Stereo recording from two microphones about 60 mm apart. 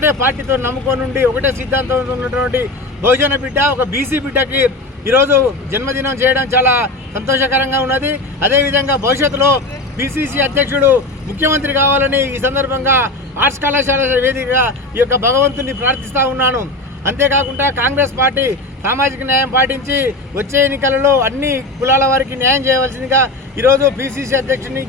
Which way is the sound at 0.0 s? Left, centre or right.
Right.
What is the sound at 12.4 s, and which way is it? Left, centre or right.
A man's voice, right.